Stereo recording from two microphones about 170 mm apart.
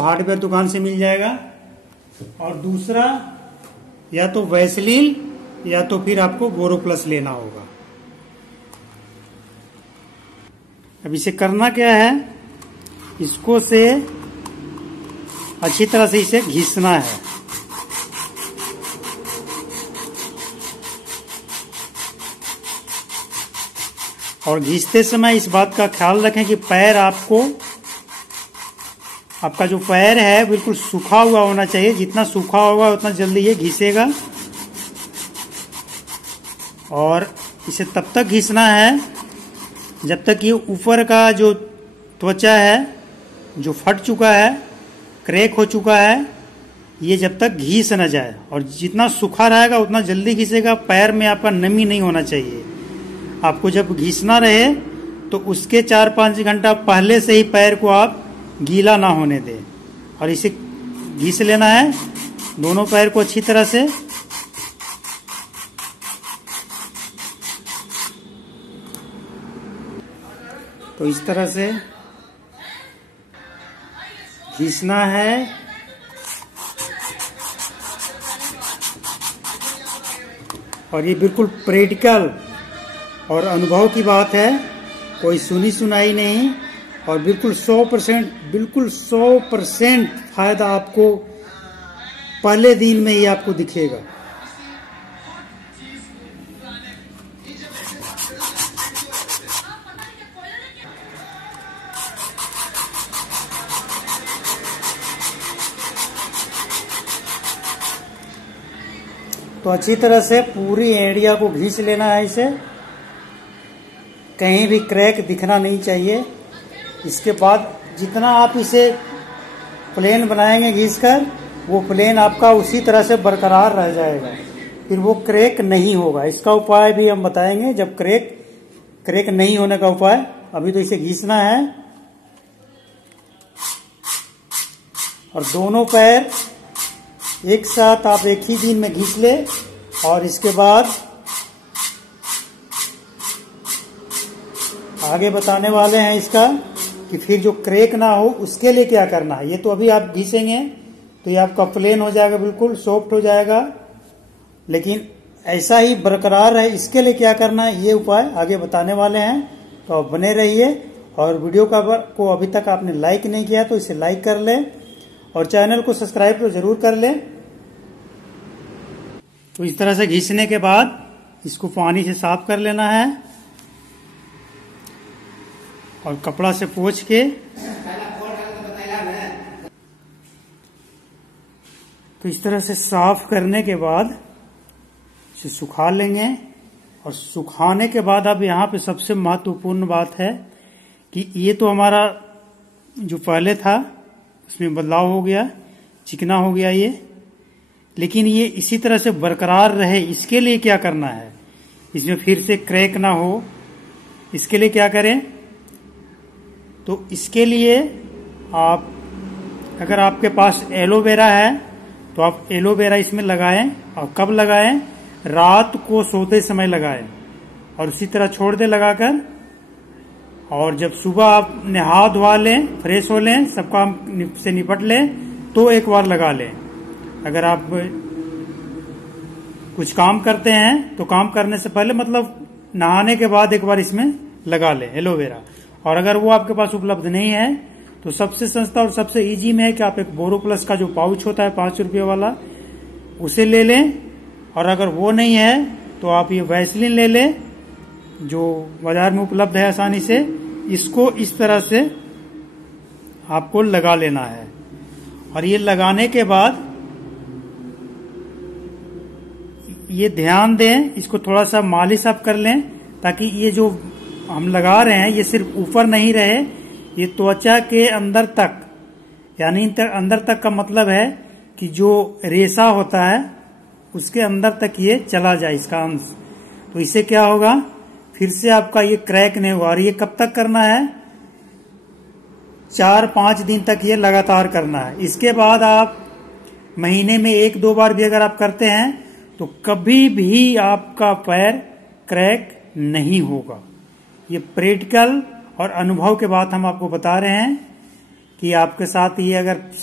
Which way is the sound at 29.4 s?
Centre (ahead or behind).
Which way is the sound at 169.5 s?
5° left (ahead or behind).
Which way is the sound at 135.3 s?
15° left (ahead or behind).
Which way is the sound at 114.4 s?
15° left (ahead or behind).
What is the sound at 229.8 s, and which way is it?
A man's voice, 10° left (ahead or behind).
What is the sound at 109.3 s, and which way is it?
Speech, 15° left (ahead or behind).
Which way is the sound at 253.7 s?
10° left (ahead or behind).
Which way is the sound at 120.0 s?
20° left (ahead or behind).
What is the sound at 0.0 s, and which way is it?
A man's voice, 25° right (ahead or behind).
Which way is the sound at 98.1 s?
10° right (ahead or behind).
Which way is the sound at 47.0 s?
Centre (ahead or behind).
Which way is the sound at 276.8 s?
15° left (ahead or behind).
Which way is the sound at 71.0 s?
15° left (ahead or behind).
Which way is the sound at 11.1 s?
5° right (ahead or behind).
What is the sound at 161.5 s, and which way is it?
Speech, 20° left (ahead or behind).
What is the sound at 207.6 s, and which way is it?
A man's voice, 10° left (ahead or behind).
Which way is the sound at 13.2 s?
10° right (ahead or behind).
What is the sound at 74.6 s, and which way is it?
A man's voice, 15° left (ahead or behind).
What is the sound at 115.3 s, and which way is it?
Speech, 15° left (ahead or behind).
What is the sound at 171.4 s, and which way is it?
Speech, 20° right (ahead or behind).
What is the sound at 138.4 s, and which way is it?
A woman's voice, 15° left (ahead or behind).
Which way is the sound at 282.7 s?
15° left (ahead or behind).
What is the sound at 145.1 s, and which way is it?
A woman's voice, 15° left (ahead or behind).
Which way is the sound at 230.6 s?
10° left (ahead or behind).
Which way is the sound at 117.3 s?
15° left (ahead or behind).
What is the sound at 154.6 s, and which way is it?
A woman's voice, 20° left (ahead or behind).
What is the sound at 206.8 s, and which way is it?
Speech, centre (ahead or behind).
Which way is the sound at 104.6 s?
Centre (ahead or behind).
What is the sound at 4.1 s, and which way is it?
A man's voice, 40° right (ahead or behind).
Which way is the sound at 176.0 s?
Centre (ahead or behind).